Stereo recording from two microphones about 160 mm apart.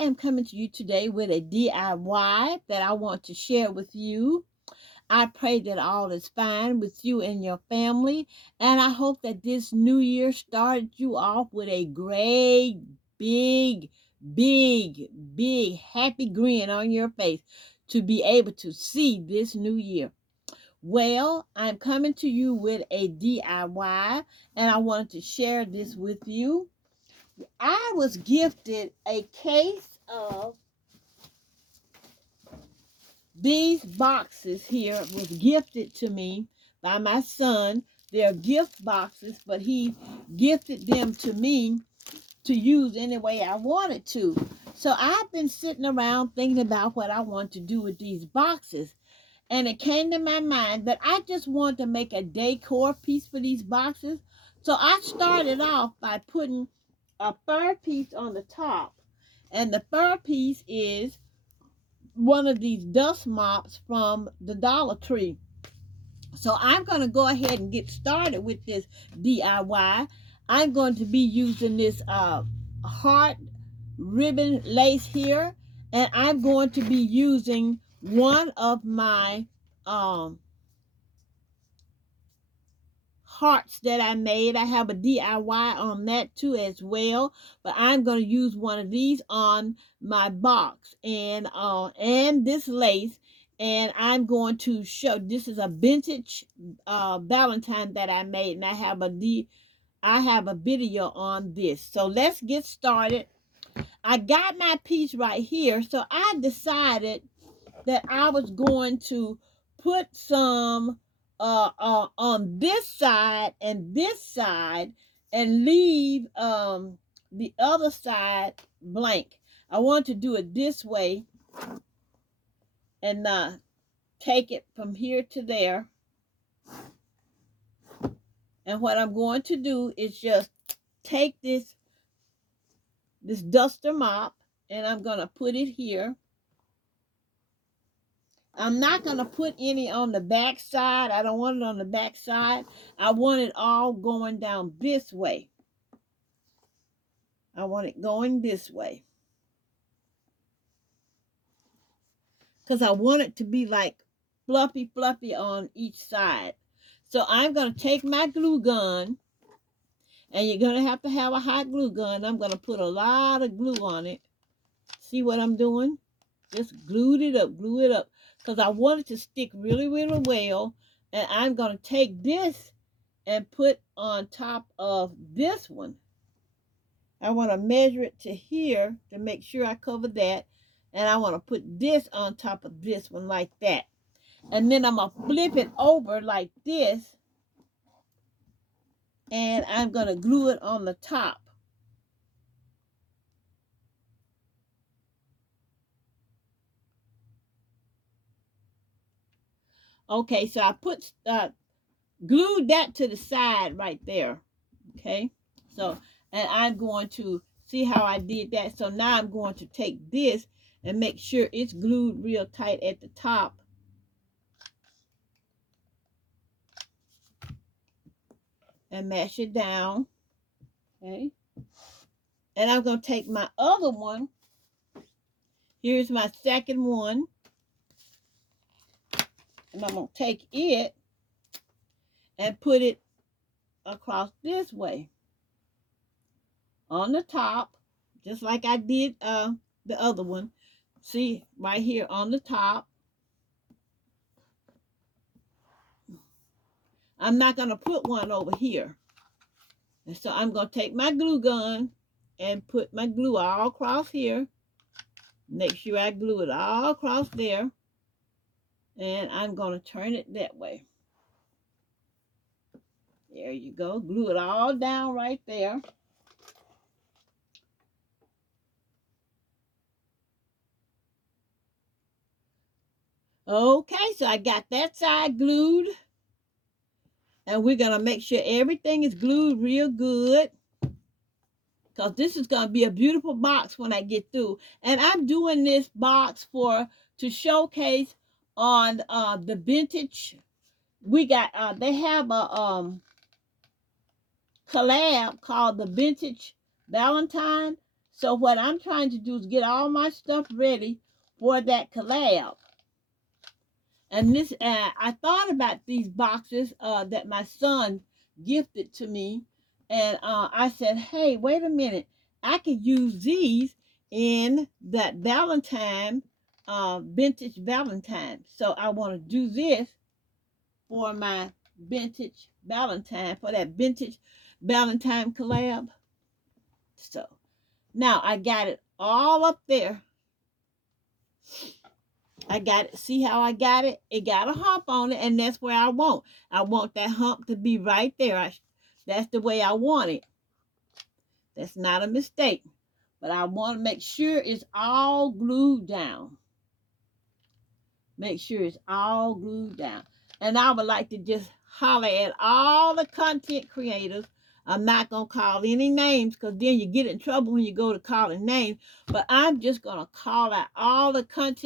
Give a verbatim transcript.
am coming to you today with a D I Y that I want to share with you. I pray that all is fine with you and your family, and I hope that this new year started you off with a great, big, big, big, happy grin on your face to be able to see this new year. Well, I'm coming to you with a D I Y, and I wanted to share this with you. I was gifted a case of these boxes here. It was gifted to me by my son. They're gift boxes, but he gifted them to me to use any way I wanted to. So I've been sitting around thinking about what I want to do with these boxes. And it came to my mind that I just want to make a decor piece for these boxes. So I started off by putting a fur piece on the top. And the fur piece is one of these dust mops from the Dollar Tree. So I'm going to go ahead and get started with this D I Y. I'm going to be using this uh, heart ribbon lace here. And I'm going to be using one of my um, hearts that I made. I have a D I Y on that too as well, but I'm going to use one of these on my box and uh, and this lace, and I'm going to show. This is a vintage uh, Valentine that I made, and I have a D I have a video on this. So let's get started. I got my piece right here, so I decided that I was going to put some uh, uh, on this side and this side and leave um, the other side blank. I want to do it this way and uh, take it from here to there. And what I'm going to do is just take this, this duster mop, and I'm going to put it here. I'm not going to put any on the back side. I don't want it on the back side. I want it all going down this way. I want it going this way. Because I want it to be like fluffy, fluffy on each side. So I'm going to take my glue gun. And you're going to have to have a hot glue gun. I'm going to put a lot of glue on it. See what I'm doing? Just glued it up, glue it up. Because I want it to stick really, really well. And I'm going to take this and put on top of this one. I want to measure it to here to make sure I cover that. And I want to put this on top of this one like that. And then I'm going to flip it over like this. And I'm going to glue it on the top. Okay, so I put uh, glued that to the side right there. Okay, so and I'm going to see how I did that. So now I'm going to take this and make sure it's glued real tight at the top. And mash it down. Okay. And I'm going to take my other one. Here's my second one. And I'm going to take it and put it across this way on the top, just like I did uh, the other one. See, right here on the top. I'm not going to put one over here. And so I'm going to take my glue gun and put my glue all across here. Make sure I glue it all across there. And I'm going to turn it that way. There you go. Glue it all down right there. Okay, so I got that side glued. And we're going to make sure everything is glued real good. Because this is going to be a beautiful box when I get through. And I'm doing this box for to showcase on uh, the vintage. We got, uh, they have a um, collab called the Vintage Valentine. So what I'm trying to do is get all my stuff ready for that collab. And this, uh, I thought about these boxes uh, that my son gifted to me. And uh, I said, hey, wait a minute. I could use these in that Valentine, uh, Vintage Valentine. So I want to do this for my Vintage Valentine, for that Vintage Valentine collab. So now I got it all up there. I got it. See how I got it? It got a hump on it, and that's where I want. I want that hump to be right there. I, that's the way I want it. That's not a mistake. But I want to make sure it's all glued down. Make sure it's all glued down. And I would like to just holler at all the content creators. I'm not going to call any names because then you get in trouble when you go to calling names. But I'm just going to call out all the content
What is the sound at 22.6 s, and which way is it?
A woman's voice, 35° right (ahead or behind).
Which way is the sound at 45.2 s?
30° right (ahead or behind).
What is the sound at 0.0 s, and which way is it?
Speech, 35° right (ahead or behind).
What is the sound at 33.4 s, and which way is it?
Speech, 25° right (ahead or behind).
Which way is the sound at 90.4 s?
40° right (ahead or behind).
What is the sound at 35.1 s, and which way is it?
Speech, 45° right (ahead or behind).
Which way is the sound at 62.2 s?
35° right (ahead or behind).